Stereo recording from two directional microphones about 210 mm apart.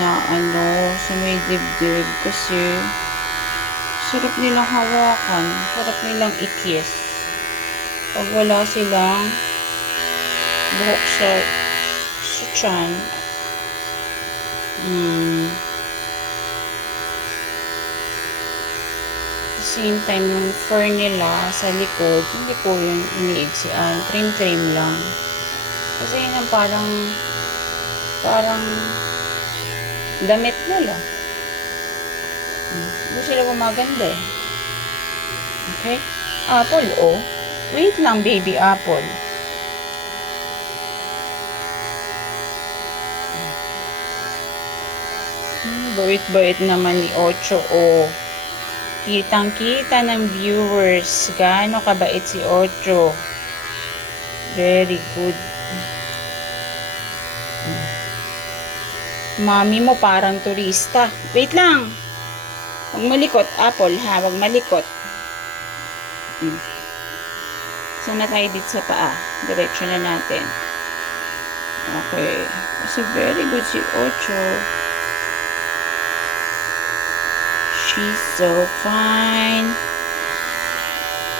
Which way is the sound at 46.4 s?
25° left (ahead or behind).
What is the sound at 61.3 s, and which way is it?
Speech, 35° left (ahead or behind).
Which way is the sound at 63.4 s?
30° left (ahead or behind).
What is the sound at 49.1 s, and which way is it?
Speech, 35° left (ahead or behind).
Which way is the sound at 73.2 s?
Centre (ahead or behind).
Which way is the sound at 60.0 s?
35° left (ahead or behind).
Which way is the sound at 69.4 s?
Centre (ahead or behind).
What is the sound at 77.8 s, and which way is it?
Speech, 5° left (ahead or behind).